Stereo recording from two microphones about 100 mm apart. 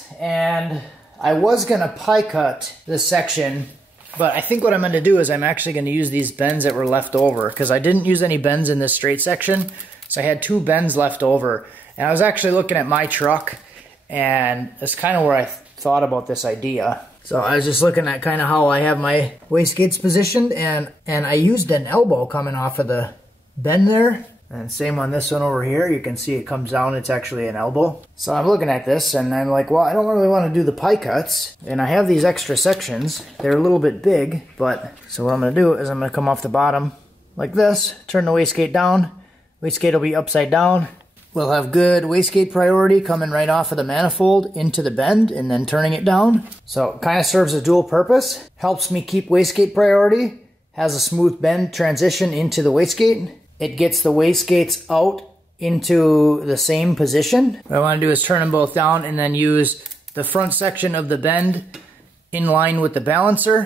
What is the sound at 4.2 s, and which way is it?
Speech, 15° right (ahead or behind).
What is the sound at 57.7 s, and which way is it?
Speech, 20° right (ahead or behind).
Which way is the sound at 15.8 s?
Centre (ahead or behind).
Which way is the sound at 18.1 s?
15° left (ahead or behind).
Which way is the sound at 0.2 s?
Centre (ahead or behind).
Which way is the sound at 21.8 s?
15° left (ahead or behind).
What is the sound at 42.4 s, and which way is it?
Speech, 5° right (ahead or behind).